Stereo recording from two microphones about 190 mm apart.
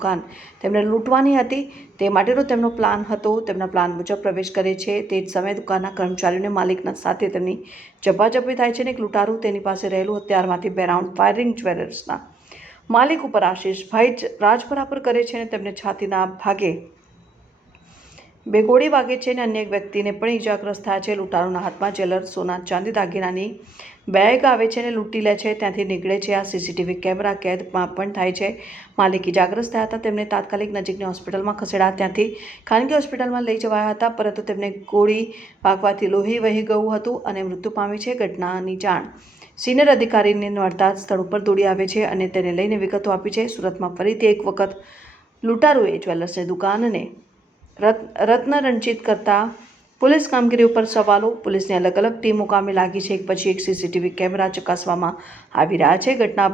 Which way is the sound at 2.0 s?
5° right (ahead or behind).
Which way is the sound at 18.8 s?
5° right (ahead or behind).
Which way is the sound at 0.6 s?
Centre (ahead or behind).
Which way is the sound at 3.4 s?
Centre (ahead or behind).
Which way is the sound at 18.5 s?
5° right (ahead or behind).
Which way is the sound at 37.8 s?
Centre (ahead or behind).